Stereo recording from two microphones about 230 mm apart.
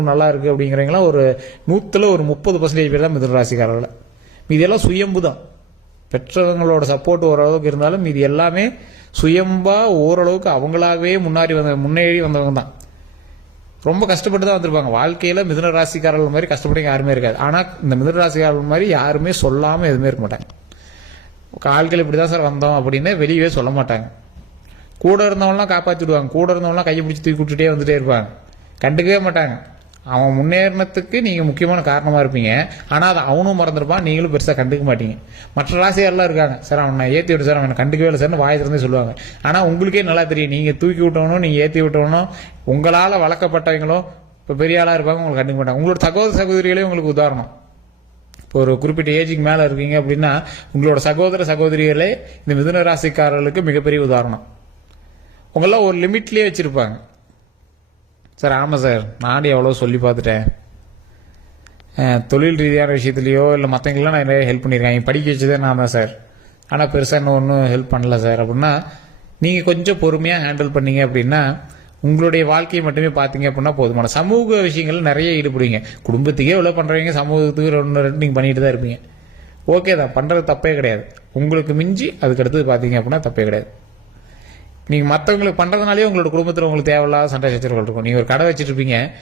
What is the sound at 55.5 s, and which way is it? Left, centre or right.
A man's voice, right.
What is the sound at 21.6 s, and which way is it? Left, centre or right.
A man's voice, right.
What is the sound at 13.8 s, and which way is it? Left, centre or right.
A man's voice, right.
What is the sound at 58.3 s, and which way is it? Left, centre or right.
A man's voice, right.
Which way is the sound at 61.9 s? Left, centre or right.
Right.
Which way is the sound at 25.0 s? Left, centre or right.
Right.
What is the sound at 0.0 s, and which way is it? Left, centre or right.
A man's voice, right.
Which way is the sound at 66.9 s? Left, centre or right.
Right.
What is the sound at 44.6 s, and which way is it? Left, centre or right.
A man's voice, right.